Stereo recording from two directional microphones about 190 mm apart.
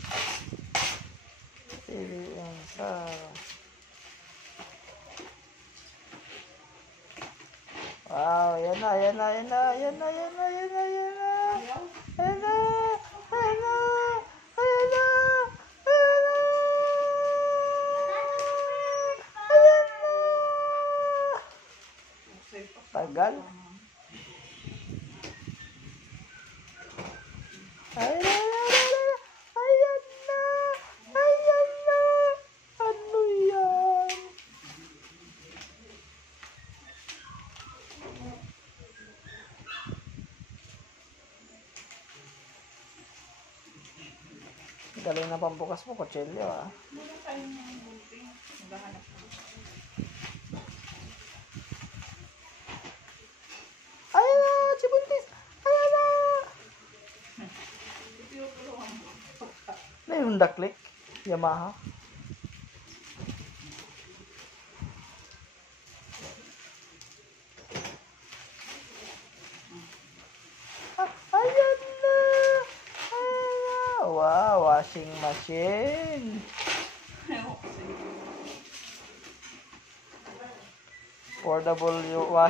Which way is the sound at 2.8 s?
15° left (ahead or behind).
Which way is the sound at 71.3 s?
15° left (ahead or behind).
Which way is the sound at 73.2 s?
15° left (ahead or behind).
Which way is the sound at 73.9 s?
15° left (ahead or behind).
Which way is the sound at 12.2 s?
15° left (ahead or behind).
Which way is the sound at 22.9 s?
15° left (ahead or behind).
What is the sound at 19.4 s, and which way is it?
Dog, 15° left (ahead or behind).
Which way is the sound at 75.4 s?
15° left (ahead or behind).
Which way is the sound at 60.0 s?
15° left (ahead or behind).